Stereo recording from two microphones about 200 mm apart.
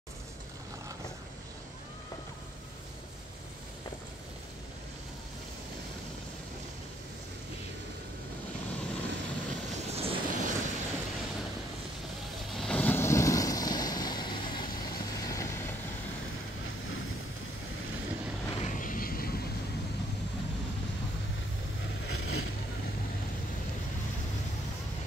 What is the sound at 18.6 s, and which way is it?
Vehicle, 40° left (ahead or behind).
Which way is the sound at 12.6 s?
10° left (ahead or behind).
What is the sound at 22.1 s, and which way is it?
Vehicle, 90° left.